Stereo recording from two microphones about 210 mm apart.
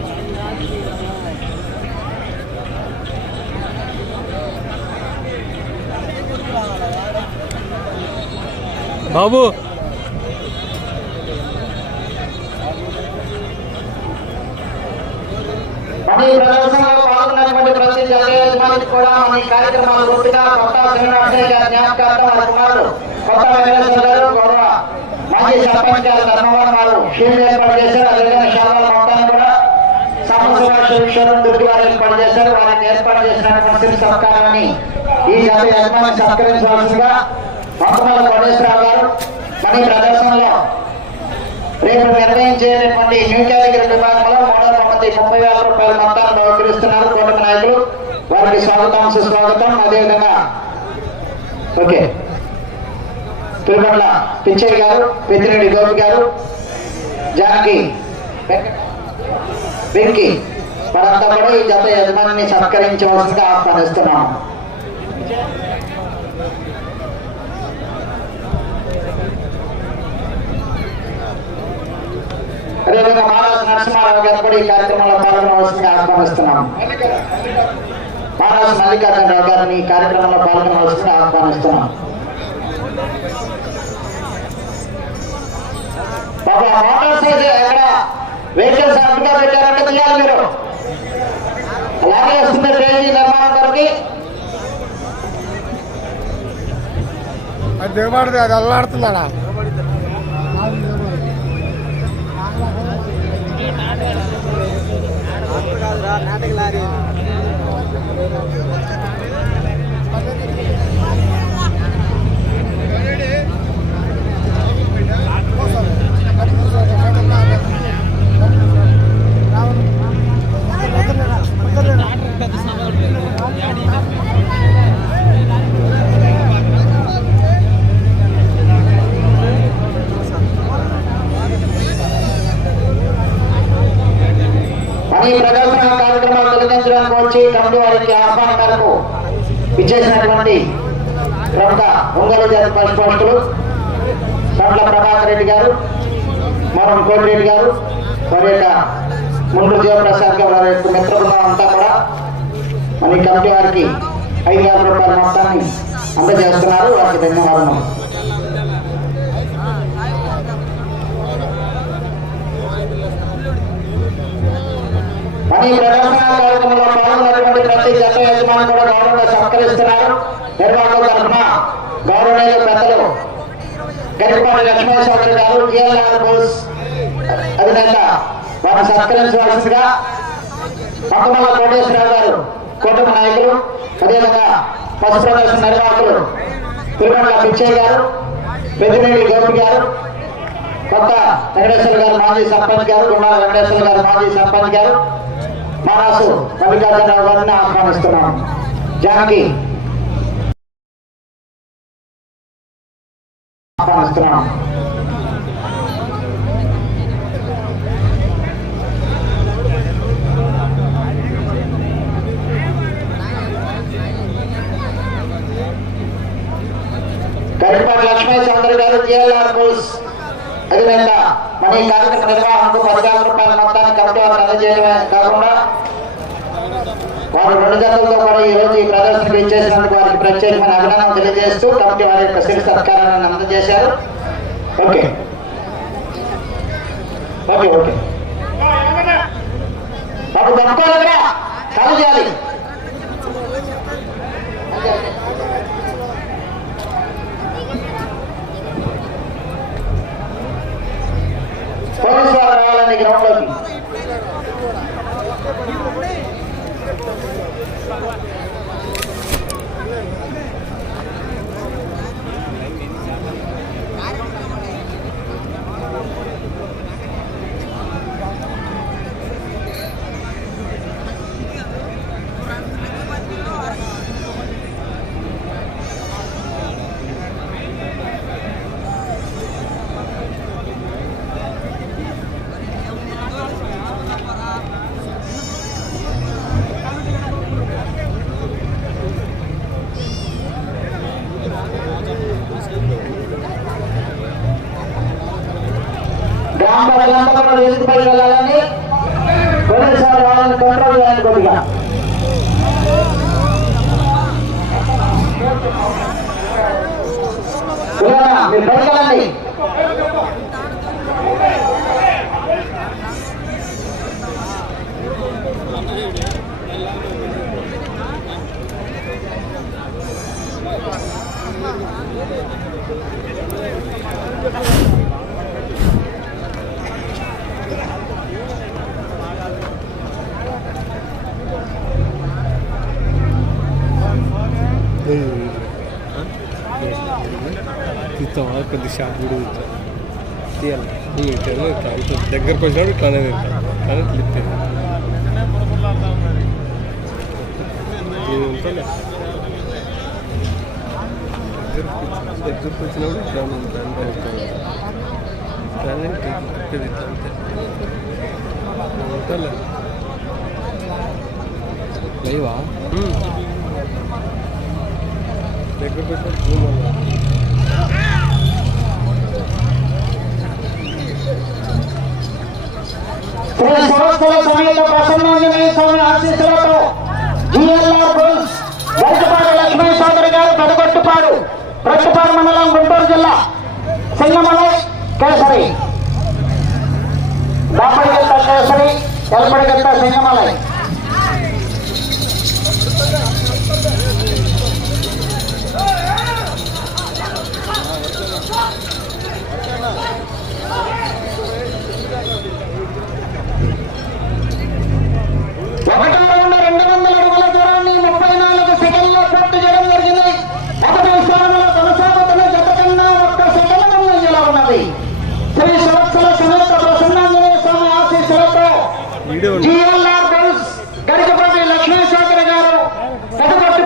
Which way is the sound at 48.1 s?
40° right (ahead or behind).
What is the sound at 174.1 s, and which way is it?
A man's voice, 40° right (ahead or behind).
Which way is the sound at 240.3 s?
40° right (ahead or behind).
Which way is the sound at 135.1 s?
40° right (ahead or behind).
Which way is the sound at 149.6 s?
40° right (ahead or behind).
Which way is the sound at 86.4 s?
40° right (ahead or behind).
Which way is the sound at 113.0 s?
50° right (ahead or behind).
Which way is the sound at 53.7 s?
40° right (ahead or behind).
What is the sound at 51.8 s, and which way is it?
Speech, 40° right (ahead or behind).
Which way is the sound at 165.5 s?
40° right (ahead or behind).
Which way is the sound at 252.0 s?
40° right (ahead or behind).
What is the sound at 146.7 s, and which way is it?
A man's voice, 40° right (ahead or behind).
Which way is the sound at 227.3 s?
40° right (ahead or behind).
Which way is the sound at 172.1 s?
40° right (ahead or behind).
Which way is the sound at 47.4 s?
40° right (ahead or behind).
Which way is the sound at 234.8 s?
40° right (ahead or behind).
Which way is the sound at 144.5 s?
40° right (ahead or behind).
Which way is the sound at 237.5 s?
40° right (ahead or behind).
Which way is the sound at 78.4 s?
40° right (ahead or behind).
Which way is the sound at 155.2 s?
5° left (ahead or behind).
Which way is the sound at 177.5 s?
40° right (ahead or behind).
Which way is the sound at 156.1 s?
40° right (ahead or behind).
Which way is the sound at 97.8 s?
5° left (ahead or behind).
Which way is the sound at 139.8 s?
40° right (ahead or behind).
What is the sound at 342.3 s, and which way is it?
Speech, 40° right (ahead or behind).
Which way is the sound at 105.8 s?
15° right (ahead or behind).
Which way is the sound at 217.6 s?
40° right (ahead or behind).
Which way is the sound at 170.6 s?
40° right (ahead or behind).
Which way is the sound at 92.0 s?
40° right (ahead or behind).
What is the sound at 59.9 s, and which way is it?
A man's voice, 40° right (ahead or behind).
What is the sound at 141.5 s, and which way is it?
A man's voice, 40° right (ahead or behind).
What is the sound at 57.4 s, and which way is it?
A man's voice, 40° right (ahead or behind).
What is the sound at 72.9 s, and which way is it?
A man's voice, 40° right (ahead or behind).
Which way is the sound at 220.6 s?
40° right (ahead or behind).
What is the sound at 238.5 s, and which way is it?
Vehicle, 40° right (ahead or behind).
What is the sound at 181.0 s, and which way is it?
A man's voice, 40° right (ahead or behind).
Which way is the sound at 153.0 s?
40° right (ahead or behind).